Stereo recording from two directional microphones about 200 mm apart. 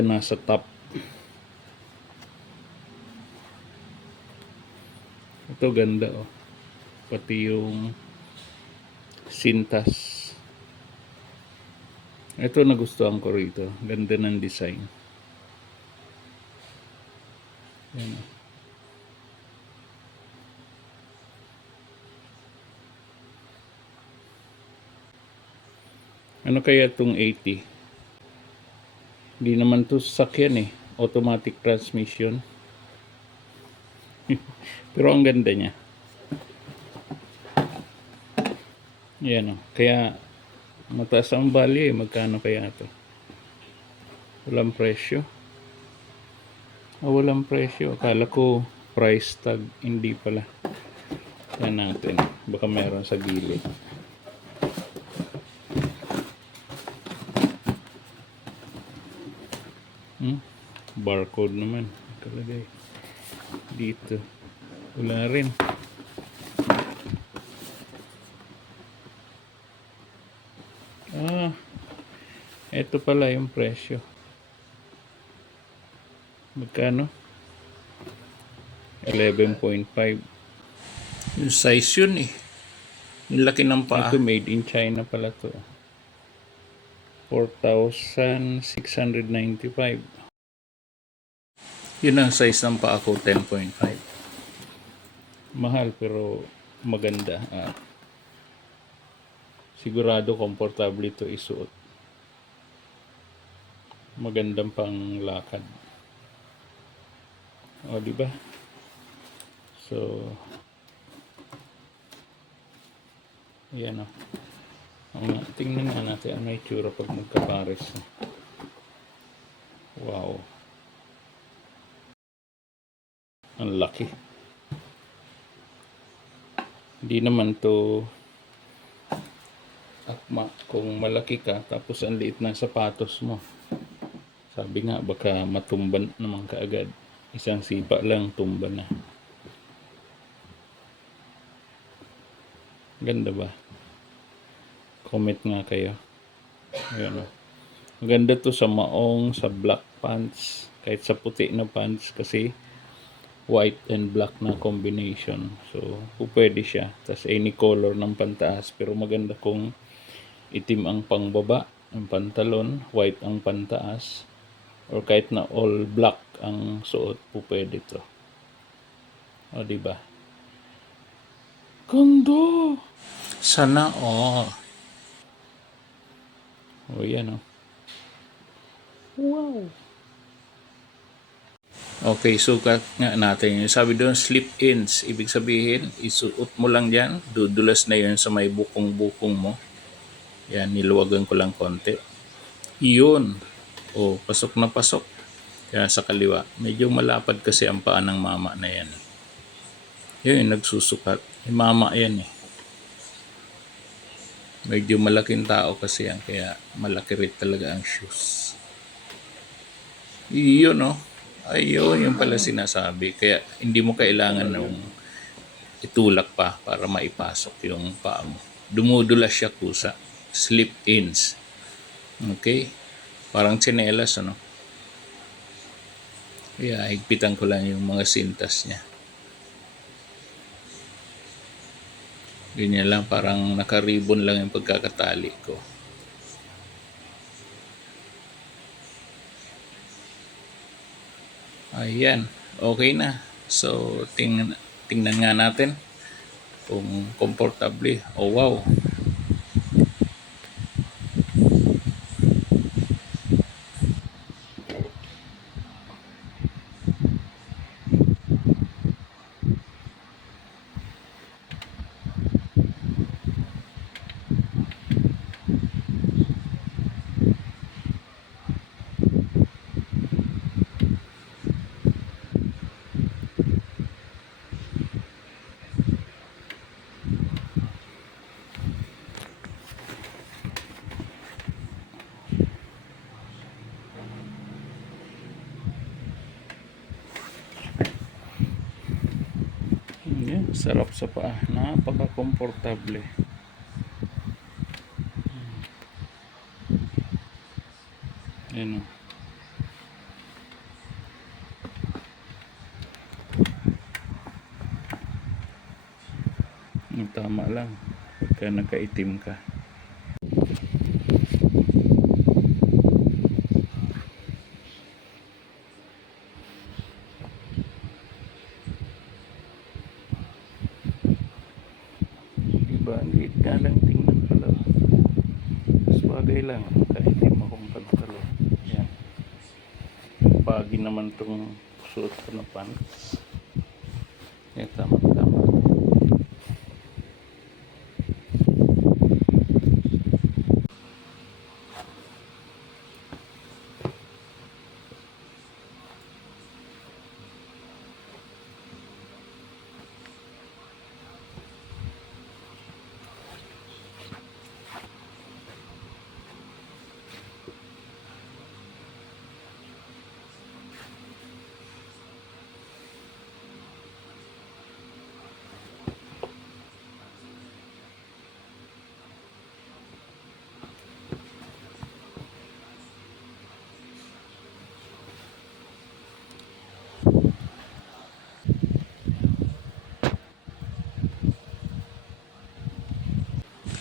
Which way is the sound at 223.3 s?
20° left (ahead or behind).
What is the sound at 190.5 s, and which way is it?
Speech, 20° left (ahead or behind).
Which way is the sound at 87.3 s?
40° left (ahead or behind).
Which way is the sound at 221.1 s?
Centre (ahead or behind).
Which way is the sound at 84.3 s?
30° left (ahead or behind).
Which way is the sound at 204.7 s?
15° left (ahead or behind).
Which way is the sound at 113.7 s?
25° left (ahead or behind).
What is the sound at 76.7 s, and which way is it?
Speech, 40° left (ahead or behind).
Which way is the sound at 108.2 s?
35° left (ahead or behind).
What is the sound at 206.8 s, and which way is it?
Speech, 20° left (ahead or behind).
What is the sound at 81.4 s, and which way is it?
Speech, 15° left (ahead or behind).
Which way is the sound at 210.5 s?
15° left (ahead or behind).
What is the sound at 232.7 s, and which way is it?
Speech, 15° left (ahead or behind).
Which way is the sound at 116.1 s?
50° left (ahead or behind).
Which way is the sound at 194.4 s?
20° left (ahead or behind).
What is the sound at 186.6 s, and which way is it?
Speech, 15° left (ahead or behind).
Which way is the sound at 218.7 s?
15° left (ahead or behind).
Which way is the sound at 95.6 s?
40° left (ahead or behind).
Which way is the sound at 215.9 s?
15° left (ahead or behind).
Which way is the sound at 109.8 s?
25° left (ahead or behind).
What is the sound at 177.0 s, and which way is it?
Speech, 25° left (ahead or behind).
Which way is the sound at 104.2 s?
30° left (ahead or behind).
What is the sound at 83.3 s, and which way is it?
Speech, 15° left (ahead or behind).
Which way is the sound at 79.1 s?
45° left (ahead or behind).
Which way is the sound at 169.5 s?
25° left (ahead or behind).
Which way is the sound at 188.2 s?
15° left (ahead or behind).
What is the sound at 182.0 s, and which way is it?
Speech, 15° left (ahead or behind).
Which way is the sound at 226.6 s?
15° left (ahead or behind).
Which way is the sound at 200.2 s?
20° left (ahead or behind).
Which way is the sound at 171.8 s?
30° left (ahead or behind).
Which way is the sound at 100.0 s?
25° left (ahead or behind).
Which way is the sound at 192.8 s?
20° left (ahead or behind).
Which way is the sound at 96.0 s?
40° left (ahead or behind).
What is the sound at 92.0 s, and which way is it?
Speech, 15° left (ahead or behind).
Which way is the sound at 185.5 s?
30° right (ahead or behind).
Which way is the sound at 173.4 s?
10° left (ahead or behind).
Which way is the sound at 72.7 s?
35° left (ahead or behind).